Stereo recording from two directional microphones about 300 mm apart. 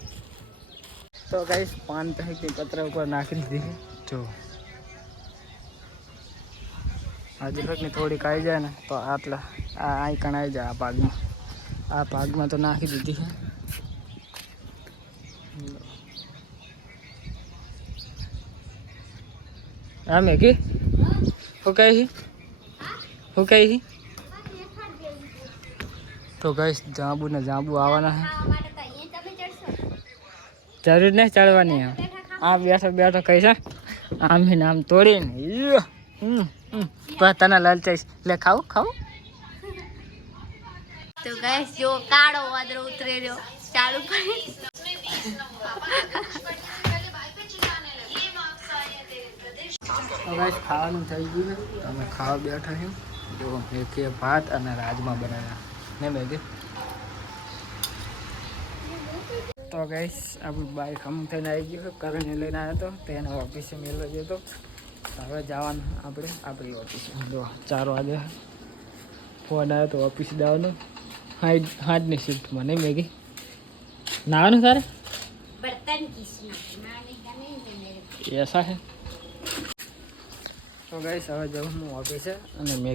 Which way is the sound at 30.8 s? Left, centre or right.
Right.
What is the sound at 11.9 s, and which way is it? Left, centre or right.
Speech, centre.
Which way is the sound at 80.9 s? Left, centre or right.
Centre.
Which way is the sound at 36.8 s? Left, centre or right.
Centre.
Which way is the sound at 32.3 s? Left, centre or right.
Centre.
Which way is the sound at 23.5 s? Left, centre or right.
Right.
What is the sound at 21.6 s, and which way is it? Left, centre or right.
Speech, right.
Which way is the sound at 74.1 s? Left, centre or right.
Centre.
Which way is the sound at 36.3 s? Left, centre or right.
Right.